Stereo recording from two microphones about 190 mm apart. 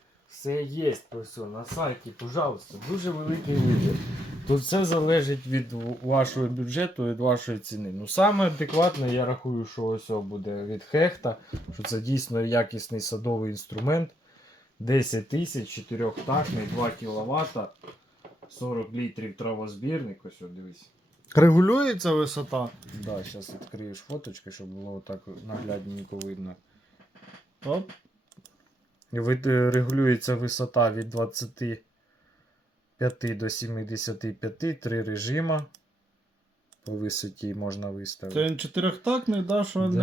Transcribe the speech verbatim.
Все є, все, на сайті, пожалуйста, дуже великий вибір. Тут все залежить від вашого бюджету, від вашої ціни. Ну, саме адекватне, я рахую, що ось буде від Хехта, що це дійсно якісний садовий інструмент. десять тисяч, чотирьохтактний, два кіловата, сорок літрів травозбірник, ось, ось дивись. Регулюється висота? Так, да, зараз відкриєш фоточки, щоб було так наглядненько видно. Оп. Регулюється висота від двадцяти п'яти до сімдесяти п'яти, три режима. По висоті можна виставити. Це чотирьохтактний, да, що да.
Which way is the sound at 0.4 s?
15° left (ahead or behind).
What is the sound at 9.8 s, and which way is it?
Speech, 20° left (ahead or behind).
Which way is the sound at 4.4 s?
25° left (ahead or behind).